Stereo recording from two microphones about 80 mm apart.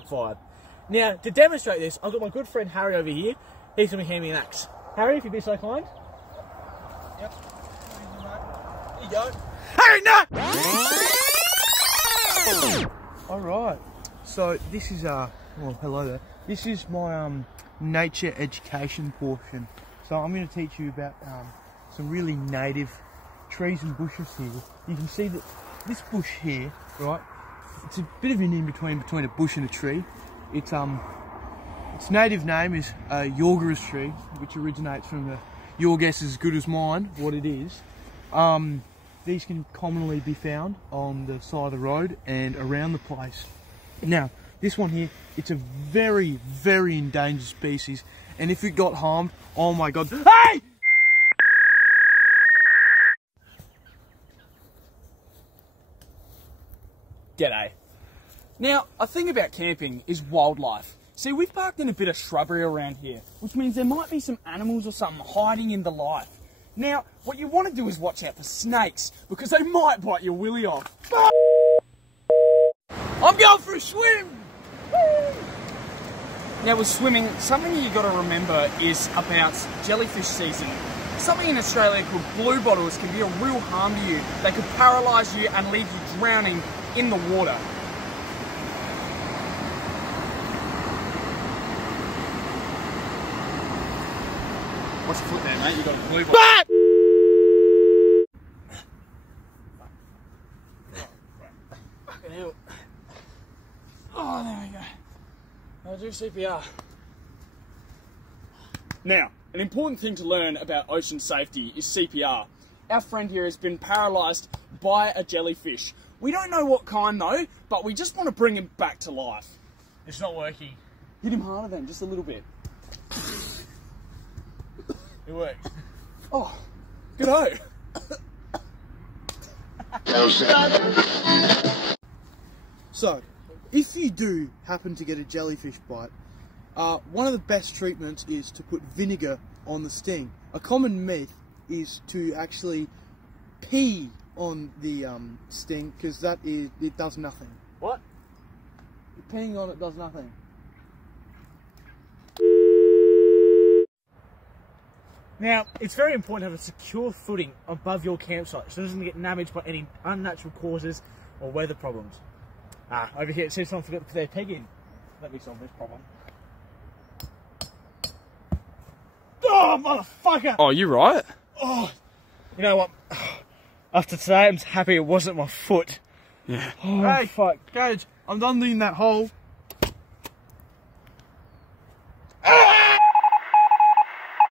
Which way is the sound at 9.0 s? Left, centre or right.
Centre.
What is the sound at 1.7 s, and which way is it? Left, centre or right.
Speech, right.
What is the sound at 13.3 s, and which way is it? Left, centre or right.
Speech, right.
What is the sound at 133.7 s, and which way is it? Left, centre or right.
A man's voice, right.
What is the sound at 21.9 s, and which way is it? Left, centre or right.
Speech, right.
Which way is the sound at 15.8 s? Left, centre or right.
Right.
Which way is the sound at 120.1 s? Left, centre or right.
Centre.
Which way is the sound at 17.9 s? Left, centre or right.
Centre.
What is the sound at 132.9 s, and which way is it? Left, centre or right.
Speech, right.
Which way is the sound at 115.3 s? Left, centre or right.
Right.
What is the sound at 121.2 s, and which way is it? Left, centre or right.
Speech, right.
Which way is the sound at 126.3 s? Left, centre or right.
Right.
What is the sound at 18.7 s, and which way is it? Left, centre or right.
Speech, centre.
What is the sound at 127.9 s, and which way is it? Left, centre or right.
Cough, left.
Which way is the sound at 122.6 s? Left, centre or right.
Left.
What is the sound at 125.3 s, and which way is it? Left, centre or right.
Speech, centre.